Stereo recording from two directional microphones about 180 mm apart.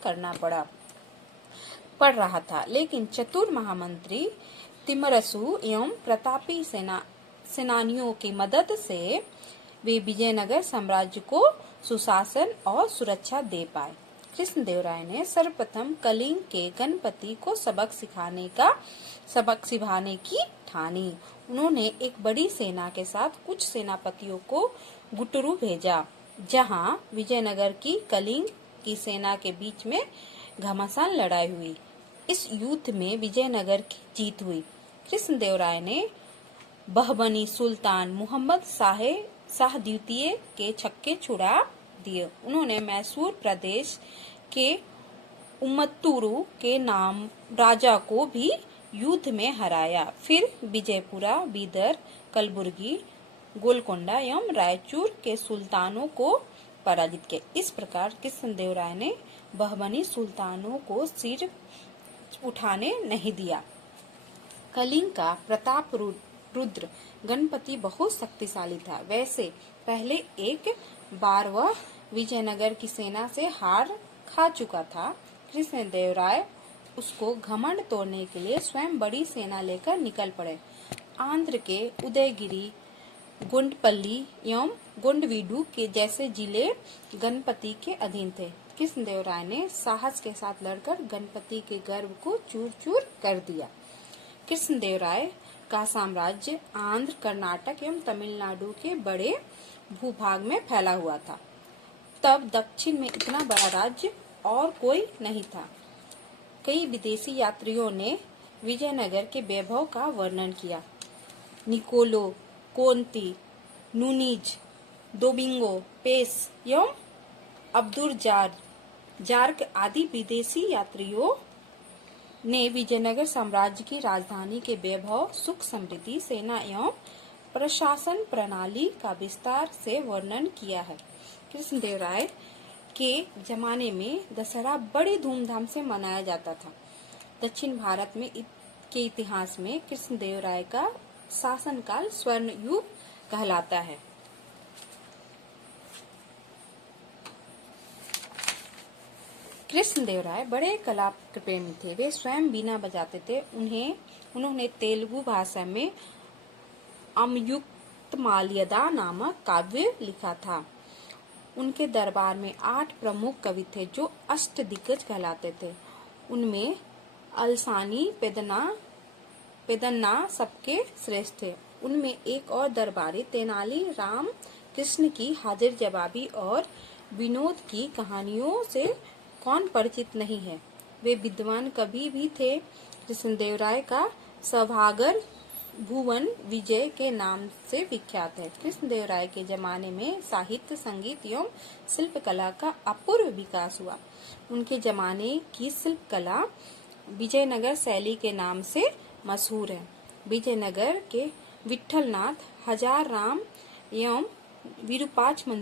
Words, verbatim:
करना पड़ा पड़ रहा था, लेकिन चतुर महामंत्री तिमरसु एवं प्रतापी सेना सेनानियों की मदद से वे विजयनगर साम्राज्य को सुशासन और सुरक्षा दे पाए। कृष्णदेवराय ने सर्वप्रथम कलिंग के गणपति को सबक सिखाने का सबक सिखाने की ठानी। उन्होंने एक बड़ी सेना के साथ कुछ सेनापतियों को गुटरू भेजा, जहां विजयनगर की कलिंग की सेना के बीच में घमासान लड़ाई हुई। इस युद्ध में विजयनगर की जीत हुई। कृष्णदेवराय ने बहबनी सुल्तान मोहम्मद शाह शाह द्वितीय के छक्के छुड़ा दिए। उन्होंने मैसूर प्रदेश के उम्मत्तूरू के नाम राजा को भी युद्ध में हराया। फिर विजयपुरा, बीदर, कलबुर्गी, गोलकोंडा एवं रायचूर के सुल्तानों को पराजित किया। इस प्रकार कृष्णदेवराय ने बहबनी सुल्तानों को सिर उठाने नहीं दिया। कलिंग का प्रताप रुद्र गणपति बहुत शक्तिशाली था। वैसे पहले एक बार वह विजयनगर की सेना से हार खा चुका था। कृष्णदेवराय उसको घमंड तोड़ने के लिए स्वयं बड़ी सेना लेकर निकल पड़े। आंध्र के उदयगिरी, गोंडपल्ली एवं गोंडवीडू के जैसे जिले गणपति के अधीन थे। कृष्णदेवराय ने साहस के साथ लड़कर गणपति के गर्व को चूर चूर कर दिया। कृष्णदेवराय का साम्राज्य आंध्र, कर्नाटक एवं तमिलनाडु के बड़े भूभाग में फैला हुआ था। तब दक्षिण में इतना बड़ा राज्य और कोई नहीं था। कई विदेशी यात्रियों ने विजयनगर के वैभव का वर्णन किया। निकोलो कोंती, नूनीज, डोमिंगो पेस एवं अब्दुल जार जार्क आदि विदेशी यात्रियों ने विजयनगर साम्राज्य की राजधानी के वैभव, सुख समृद्धि, सेना एवं प्रशासन प्रणाली का विस्तार से वर्णन किया है। कृष्णदेवराय के जमाने में दशहरा बड़ी धूमधाम से मनाया जाता था। दक्षिण भारत में के इतिहास में कृष्णदेवराय का शासनकाल स्वर्ण युग कहलाता है। कृष्णदेवराय बड़े कला प्रेमी थे। वे स्वयं बीना बजाते थे। उन्हें उन्होंने तेलुगु भाषा में अमयुक्तमाल्यदा नामक काव्य लिखा था। उनके दरबार में आठ प्रमुख कवि थे जो अष्टदिग्गज कहलाते थे। उनमें अलसानी, पेदना पेदन्ना सबके श्रेष्ठ थे। उनमें एक और दरबारी तेनाली राम कृष्ण की हाजिर जवाबी और विनोद की कहानियों से कौन परिचित नहीं है। वे विद्वान कवि भी थे। कृष्णदेवराय का सभागर भुवन विजय के नाम से विख्यात है। कृष्णदेवराय के जमाने में साहित्य, संगीत एवं शिल्प कला का अपूर्व विकास हुआ। उनके जमाने की शिल्प कला विजयनगर शैली के नाम से मशहूर है। विजयनगर के विठलनाथ, हजार राम एवं विरूपाक्ष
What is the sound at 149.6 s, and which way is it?
A woman's voice, 25° right (ahead or behind).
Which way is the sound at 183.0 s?
30° right (ahead or behind).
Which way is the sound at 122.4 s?
35° right (ahead or behind).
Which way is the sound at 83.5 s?
30° right (ahead or behind).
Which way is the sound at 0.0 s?
25° right (ahead or behind).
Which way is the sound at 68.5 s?
30° right (ahead or behind).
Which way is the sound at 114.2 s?
35° right (ahead or behind).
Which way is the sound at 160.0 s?
30° right (ahead or behind).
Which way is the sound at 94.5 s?
30° right (ahead or behind).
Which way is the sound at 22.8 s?
30° right (ahead or behind).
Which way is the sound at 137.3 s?
30° right (ahead or behind).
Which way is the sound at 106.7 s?
30° right (ahead or behind).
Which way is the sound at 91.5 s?
25° right (ahead or behind).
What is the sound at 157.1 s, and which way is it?
A woman's voice, 35° right (ahead or behind).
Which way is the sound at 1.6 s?
25° right (ahead or behind).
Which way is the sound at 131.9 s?
25° right (ahead or behind).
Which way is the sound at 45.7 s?
35° right (ahead or behind).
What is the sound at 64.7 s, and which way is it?
A woman's voice, 25° right (ahead or behind).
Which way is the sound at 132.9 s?
35° right (ahead or behind).